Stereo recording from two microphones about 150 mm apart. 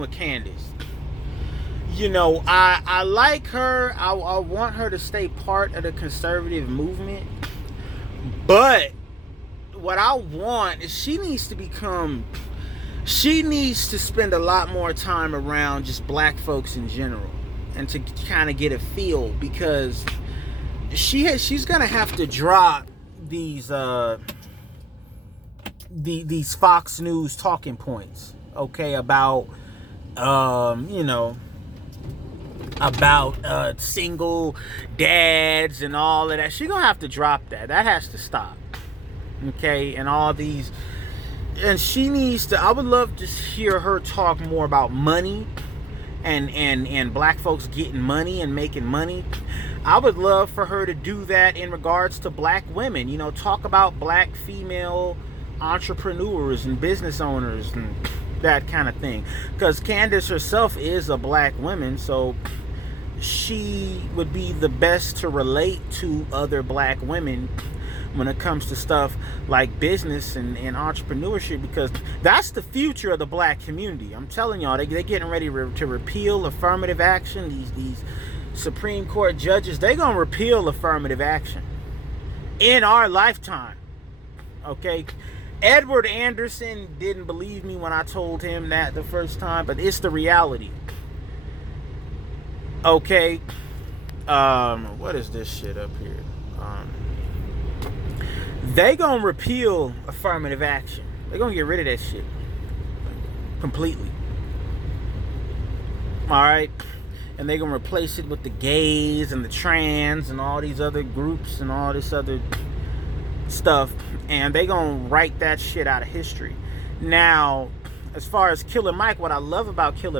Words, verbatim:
with Candace. You know, I I like her. I, I want her to stay part of the conservative movement. But what I want is she needs to become, she needs to spend a lot more time around just black folks in general, and to kind of get a feel, because she has, she's gonna have to drop these uh the these Fox News talking points, okay, about um you know about uh single dads and all of that. She's gonna have to drop that. That has to stop, okay? And all these, and she needs to, I would love to hear her talk more about money and and and black folks getting money and making money. I would love for her to do that in regards to black women, you know, talk about black female entrepreneurs and business owners and that kind of thing, because Candace herself is a black woman, so she would be the best to relate to other black women when it comes to stuff like business and, and entrepreneurship, because that's the future of the black community. I'm telling y'all, they, they're getting ready re- to repeal affirmative action. These these Supreme Court judges, they're gonna repeal affirmative action in our lifetime, okay? Edward Anderson didn't believe me when I told him that the first time, but it's the reality. Okay. Um, what is this shit up here? Um, they gonna repeal affirmative action. They're gonna get rid of that shit completely. Alright? And they're gonna replace it with the gays and the trans and all these other groups and all this other stuff, and they gonna write that shit out of history. Now, as far as Killer Mike, what I love about Killer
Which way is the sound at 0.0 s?
5° right (ahead or behind).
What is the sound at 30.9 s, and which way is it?
Speech, 25° right (ahead or behind).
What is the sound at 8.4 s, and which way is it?
Speech, 5° right (ahead or behind).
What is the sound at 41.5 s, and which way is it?
Speech, 20° right (ahead or behind).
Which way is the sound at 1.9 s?
5° left (ahead or behind).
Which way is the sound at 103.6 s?
15° right (ahead or behind).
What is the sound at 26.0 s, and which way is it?
Speech, 10° right (ahead or behind).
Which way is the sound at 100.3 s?
15° right (ahead or behind).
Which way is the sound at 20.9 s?
5° right (ahead or behind).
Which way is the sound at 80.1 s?
10° right (ahead or behind).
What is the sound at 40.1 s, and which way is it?
Speech, 10° right (ahead or behind).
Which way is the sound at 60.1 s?
15° right (ahead or behind).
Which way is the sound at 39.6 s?
15° right (ahead or behind).